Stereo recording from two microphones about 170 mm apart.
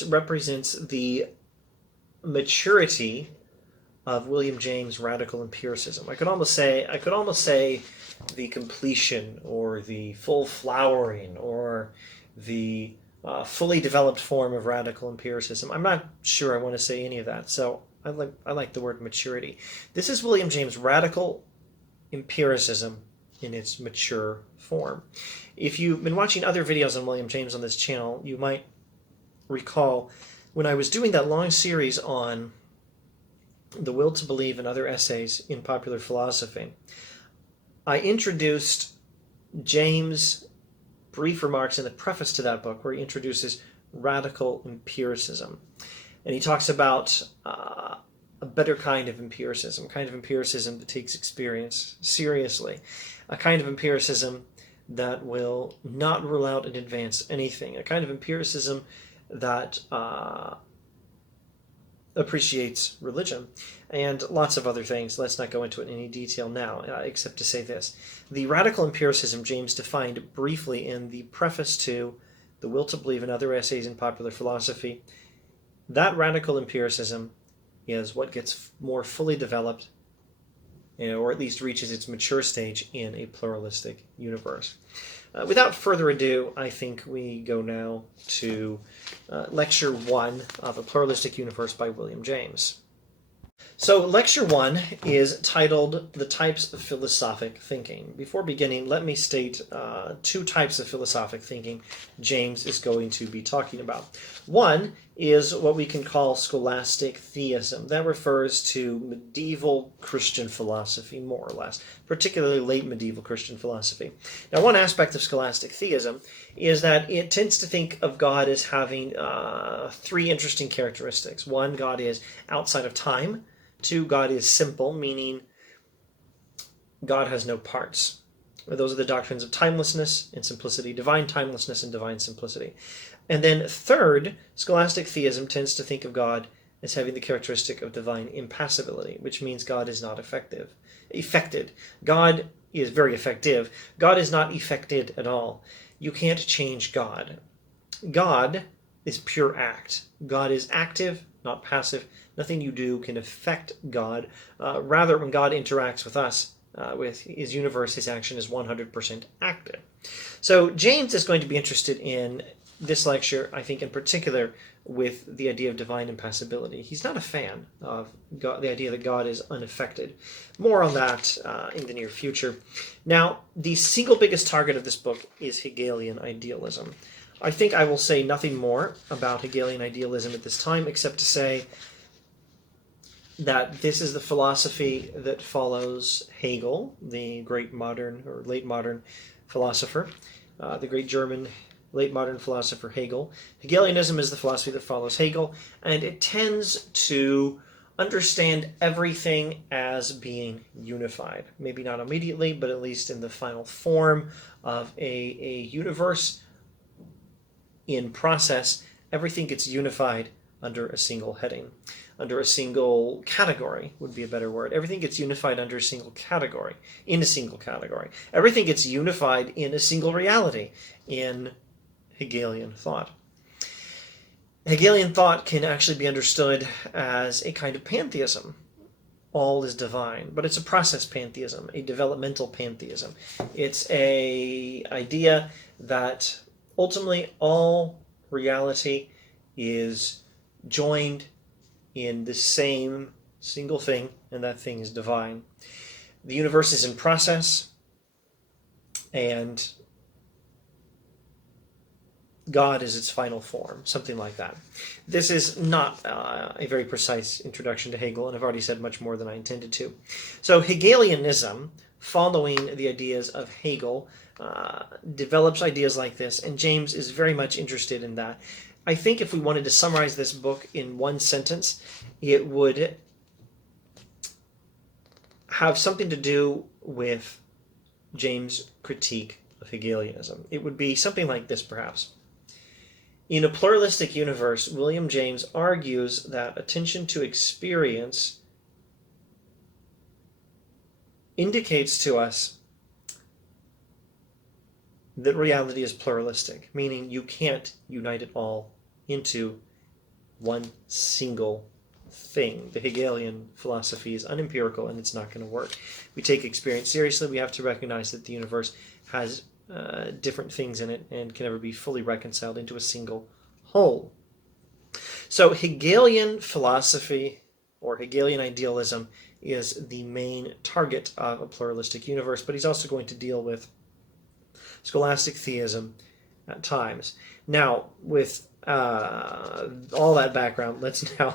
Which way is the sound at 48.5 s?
15° left (ahead or behind).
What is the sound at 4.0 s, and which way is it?
Speech, 10° left (ahead or behind).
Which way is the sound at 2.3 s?
10° left (ahead or behind).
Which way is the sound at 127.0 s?
10° left (ahead or behind).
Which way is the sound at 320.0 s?
15° left (ahead or behind).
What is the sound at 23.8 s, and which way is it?
Speech, 10° left (ahead or behind).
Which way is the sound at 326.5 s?
10° left (ahead or behind).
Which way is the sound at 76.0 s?
10° left (ahead or behind).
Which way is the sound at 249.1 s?
10° left (ahead or behind).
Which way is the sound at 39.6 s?
15° left (ahead or behind).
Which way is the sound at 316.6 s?
20° left (ahead or behind).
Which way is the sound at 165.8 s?
15° left (ahead or behind).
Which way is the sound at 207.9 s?
10° left (ahead or behind).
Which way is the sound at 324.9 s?
15° left (ahead or behind).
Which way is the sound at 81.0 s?
15° left (ahead or behind).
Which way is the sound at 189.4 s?
15° left (ahead or behind).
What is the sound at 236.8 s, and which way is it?
Speech, 10° left (ahead or behind).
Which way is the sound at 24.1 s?
25° left (ahead or behind).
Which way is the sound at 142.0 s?
20° left (ahead or behind).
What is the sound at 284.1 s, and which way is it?
Speech, 10° left (ahead or behind).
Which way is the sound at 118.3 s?
10° left (ahead or behind).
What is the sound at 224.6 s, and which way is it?
Speech, 15° left (ahead or behind).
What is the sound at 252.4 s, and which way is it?
Speech, 10° left (ahead or behind).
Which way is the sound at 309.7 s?
15° left (ahead or behind).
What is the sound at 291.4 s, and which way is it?
Speech, 15° left (ahead or behind).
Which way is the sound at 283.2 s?
10° left (ahead or behind).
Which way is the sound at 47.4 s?
15° left (ahead or behind).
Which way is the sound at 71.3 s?
10° left (ahead or behind).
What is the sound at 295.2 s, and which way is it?
Speech, 15° left (ahead or behind).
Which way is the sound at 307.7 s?
15° left (ahead or behind).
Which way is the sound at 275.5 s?
10° left (ahead or behind).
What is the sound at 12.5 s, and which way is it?
A man's voice, 10° left (ahead or behind).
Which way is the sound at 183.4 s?
15° left (ahead or behind).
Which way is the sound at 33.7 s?
15° left (ahead or behind).